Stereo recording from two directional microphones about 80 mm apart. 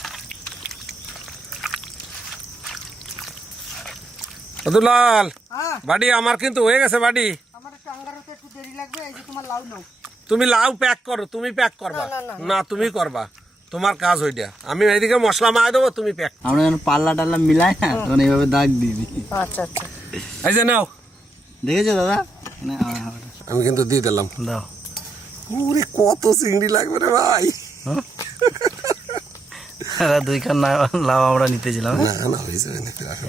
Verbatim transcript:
দুলাল বাড়ি আমার কিন্তু হয়ে গেছে বাড়ি। আমার একটু আঙ্গারতে একটু দেরি লাগবে। এই যে তোমার লাউ নাও। তুমি লাউ প্যাক করো, তুমি প্যাক করবা না? তুমি করবা, তোমার কাজ হইটা। আমি এইদিকে মশলা মায় দেবো, তুমি প্যাক। আমরা যখন পাল্লা টাল্লা মিলাই না তখন এইভাবে দাগ দিবি। আচ্ছা আচ্ছা এই যে নাও। দেখেছো দাদা? আমি কিন্তু দিয়ে দিলাম। দাও। ওরে কত চিংড়ি লাগবে রে ভাই। দুই খান লাউ আমরা নিতেছিলাম। না না হয়েছে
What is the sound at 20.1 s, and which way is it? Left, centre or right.
Speech, centre.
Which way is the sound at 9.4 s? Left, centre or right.
Left.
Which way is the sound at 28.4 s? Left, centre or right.
Right.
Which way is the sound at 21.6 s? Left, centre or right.
Centre.